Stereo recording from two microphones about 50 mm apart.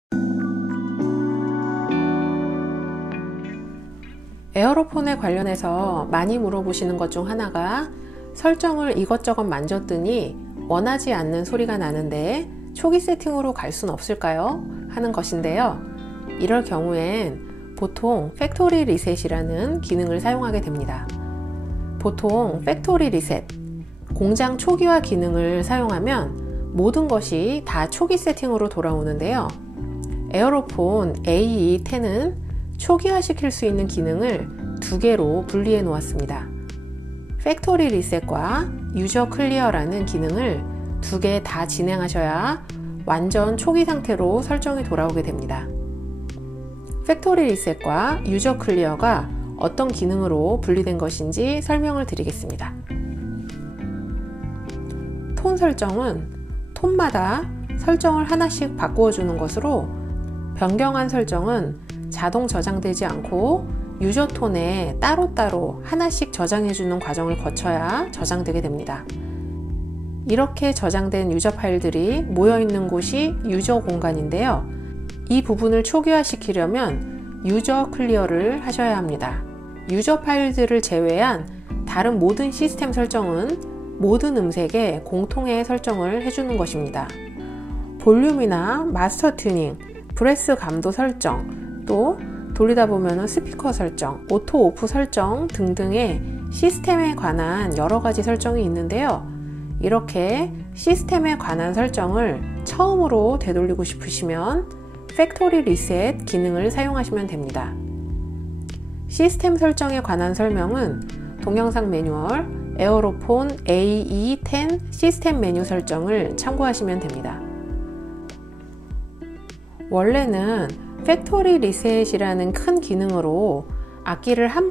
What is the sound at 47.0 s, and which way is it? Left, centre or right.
Speech, left.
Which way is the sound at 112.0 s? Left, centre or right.
Left.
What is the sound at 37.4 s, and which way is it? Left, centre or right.
Speech, left.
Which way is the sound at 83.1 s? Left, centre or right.
Left.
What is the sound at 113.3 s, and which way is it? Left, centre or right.
Speech, left.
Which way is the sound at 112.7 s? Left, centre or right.
Left.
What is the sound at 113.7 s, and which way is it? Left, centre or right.
A woman's voice, left.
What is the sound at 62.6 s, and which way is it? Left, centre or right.
A woman's voice, left.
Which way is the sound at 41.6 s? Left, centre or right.
Left.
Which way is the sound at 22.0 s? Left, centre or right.
Left.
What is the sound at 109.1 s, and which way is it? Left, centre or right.
A woman's voice, left.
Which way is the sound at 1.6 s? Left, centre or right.
Centre.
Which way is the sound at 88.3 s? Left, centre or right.
Left.